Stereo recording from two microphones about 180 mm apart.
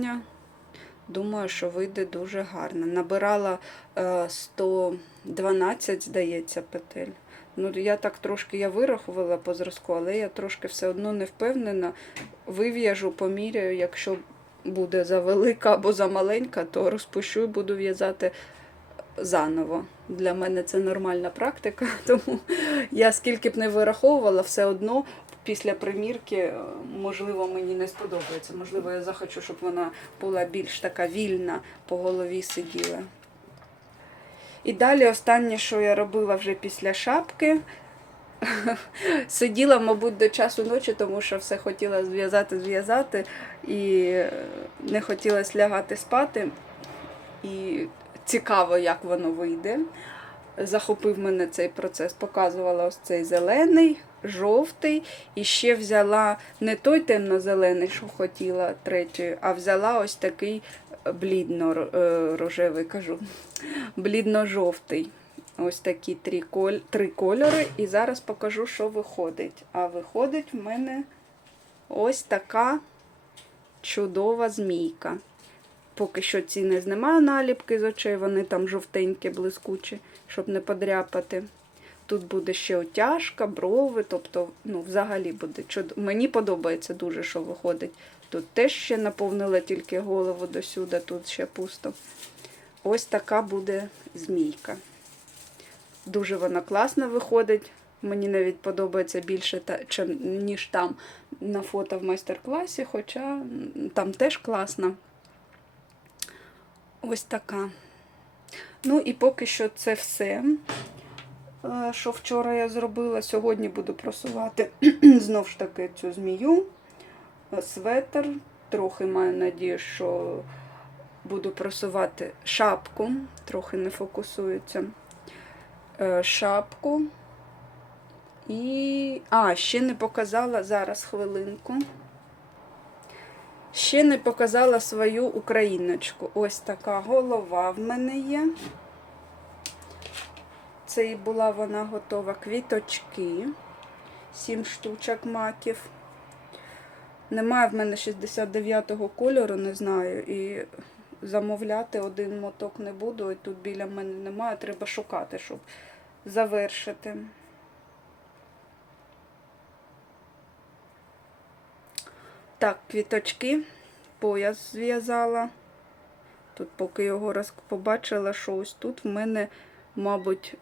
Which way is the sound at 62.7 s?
15° left (ahead or behind).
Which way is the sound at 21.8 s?
10° left (ahead or behind).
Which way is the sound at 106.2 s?
Centre (ahead or behind).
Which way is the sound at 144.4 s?
25° left (ahead or behind).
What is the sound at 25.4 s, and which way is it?
Speech, 5° right (ahead or behind).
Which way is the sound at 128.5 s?
20° left (ahead or behind).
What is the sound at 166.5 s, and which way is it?
Speech, 10° left (ahead or behind).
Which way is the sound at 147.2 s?
10° left (ahead or behind).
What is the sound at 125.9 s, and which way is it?
Speech, 5° left (ahead or behind).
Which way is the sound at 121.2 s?
10° right (ahead or behind).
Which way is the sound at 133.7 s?
25° left (ahead or behind).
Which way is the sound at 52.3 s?
15° right (ahead or behind).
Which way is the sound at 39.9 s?
15° right (ahead or behind).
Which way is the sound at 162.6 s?
5° left (ahead or behind).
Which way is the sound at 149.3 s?
30° left (ahead or behind).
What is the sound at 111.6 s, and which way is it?
Speech, 20° right (ahead or behind).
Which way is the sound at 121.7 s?
5° left (ahead or behind).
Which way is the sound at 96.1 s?
5° right (ahead or behind).